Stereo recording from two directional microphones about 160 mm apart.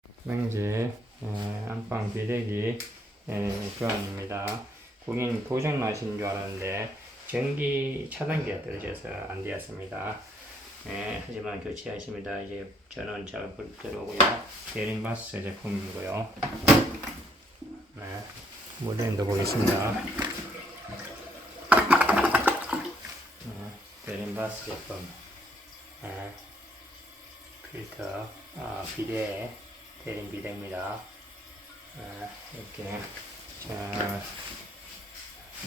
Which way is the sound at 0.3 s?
15° right (ahead or behind).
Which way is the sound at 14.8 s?
10° right (ahead or behind).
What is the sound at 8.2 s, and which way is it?
Speech, 5° right (ahead or behind).